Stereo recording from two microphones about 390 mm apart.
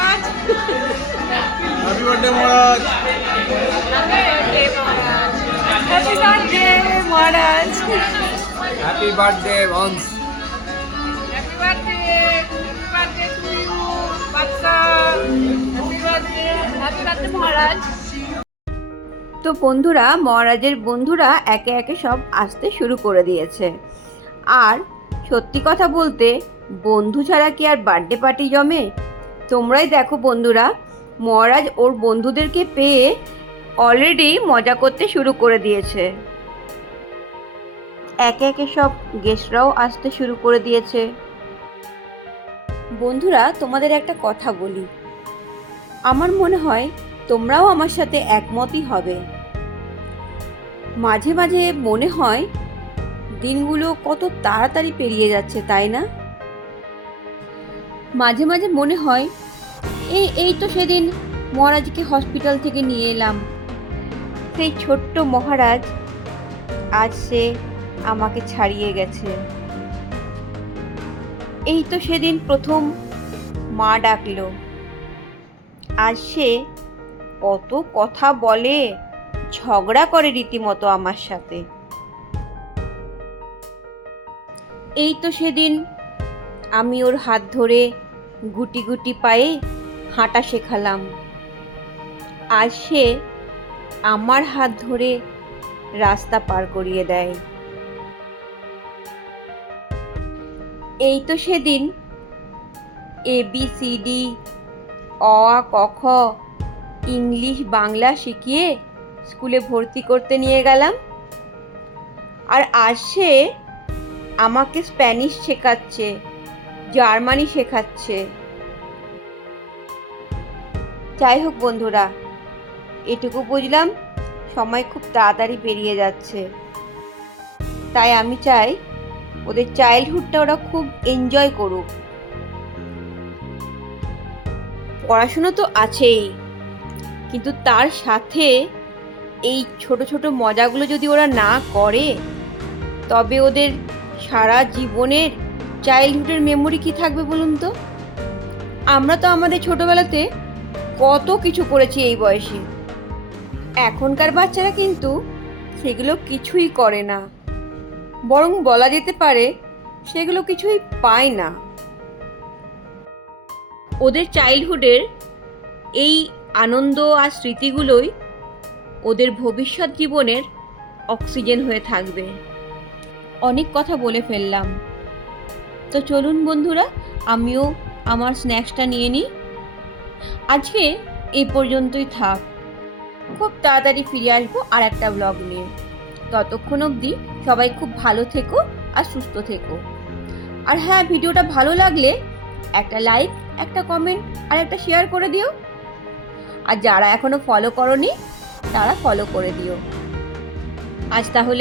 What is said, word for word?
Happy birthday महाराज। Happy birthday महाराज। Happy birthday वंश। Happy birthday birthday to you बच्चा। Happy birthday happy birthday महाराज। তো বন্ধুরা, মহারাজের বন্ধুরা একে একে সব আসতে শুরু করে দিয়েছে। আর সত্যি কথা বলতে বন্ধু ছাড়া কি আর বার্থডে পার্টি জমে? তোমরাই দেখো বন্ধুরা, মহারাজ ওর বন্ধুদেরকে পেয়ে অলরেডি মজা করতে শুরু করে দিয়েছে। একে একে সব গেস্টরাও আসতে শুরু করে দিয়েছে। বন্ধুরা, তোমাদের একটা কথা বলি, আমার মনে হয় তোমরাও আমার সাথে একমতই হবে। মাঝে মাঝে মনে হয় দিনগুলো কত তাড়াতাড়ি পেরিয়ে যাচ্ছে, তাই না? মাঝে মাঝে মনে হয় এই এই তো সেদিন মহারাজকে হসপিটাল থেকে নিয়ে এলাম, সেই ছোট্ট মহারাজ আজ সে আমাকে ছাড়িয়ে গেছে। এই তো সেদিন প্রথম মা ডাকলো, আজ সে কত কথা বলে, ঝগড়া করে রীতিমতো আমার সাথে। এই তো সেদিন আমি ওর হাত ধরে গুটি গুটি পায়ে হাঁটা শেখালাম, আজ সে আমার হাত ধরে রাস্তা পার করিয়ে দেয়। এই তো সেদিন এ বি সি ডি অ আ ক খ ইংলিশ বাংলা শিখিয়ে স্কুলে ভর্তি করতে নিয়ে গেলাম, আর আজ সে আমাকে স্প্যানিশ শেখাচ্ছে, জার্মানি শেখাচ্ছে। যাই হোক বন্ধুরা, এটুকু বুঝলাম সময় খুব তাড়াতাড়ি পেরিয়ে যাচ্ছে। তাই আমি চাই ওদের চাইল্ডহুডটা ওরা খুব এনজয় করুক। পড়াশুনো তো আছেই, কিন্তু তার সাথে এই ছোট ছোট মজাগুলো যদি ওরা না করে, তবে ওদের সারা জীবনের চাইল্ডহুডের মেমোরি কি থাকবে বলুন তো? আমরা তো আমাদের ছোটোবেলাতে কত কিছু করেছি এই বয়সে, এখনকার বাচ্চারা কিন্তু সেগুলো কিছুই করে না, বরং বলা যেতে পারে সেগুলো কিছুই পায় না। ওদের চাইল্ডহুডের এই আনন্দ আর স্মৃতিগুলোই ওদের ভবিষ্যৎ জীবনের অক্সিজেন হয়ে থাকবে। অনেক কথা বলে ফেললাম, তো চলুন বন্ধুরা আমিও আমার স্ন্যাক্সটা নিয়ে নিই। আজকে এই পর্যন্তই থাক, খুব তাড়াতাড়ি ফিরে আসবো আর একটা ব্লগ নিয়ে। ততক্ষণ অবধি সবাই খুব ভালো থেকো আর সুস্থ থেকো। আর হ্যাঁ, ভিডিওটা ভালো লাগলে একটা লাইক, একটা কমেন্ট আর একটা শেয়ার করে দিও। আর যারা এখনো ফলো করোনি তারা ফলো করে দিও। আজ তাহলে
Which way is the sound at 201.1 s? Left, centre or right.
Centre.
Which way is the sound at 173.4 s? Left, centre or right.
Centre.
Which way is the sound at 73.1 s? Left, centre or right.
Centre.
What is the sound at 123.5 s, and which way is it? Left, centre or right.
Speech, centre.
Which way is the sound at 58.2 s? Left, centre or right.
Centre.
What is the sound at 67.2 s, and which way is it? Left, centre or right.
Speech, centre.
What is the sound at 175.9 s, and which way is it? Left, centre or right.
Speech, centre.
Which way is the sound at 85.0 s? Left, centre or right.
Centre.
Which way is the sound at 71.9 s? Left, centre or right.
Centre.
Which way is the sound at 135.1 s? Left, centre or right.
Centre.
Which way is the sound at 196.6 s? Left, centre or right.
Centre.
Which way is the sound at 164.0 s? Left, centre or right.
Centre.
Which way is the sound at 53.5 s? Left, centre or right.
Centre.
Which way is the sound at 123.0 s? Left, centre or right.
Right.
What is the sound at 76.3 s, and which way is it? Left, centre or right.
Speech, centre.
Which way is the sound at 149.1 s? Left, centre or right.
Centre.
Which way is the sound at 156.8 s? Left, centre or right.
Centre.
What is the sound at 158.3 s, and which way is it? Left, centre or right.
Speech, centre.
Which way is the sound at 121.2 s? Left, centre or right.
Centre.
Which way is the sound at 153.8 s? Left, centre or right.
Centre.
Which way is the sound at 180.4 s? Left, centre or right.
Centre.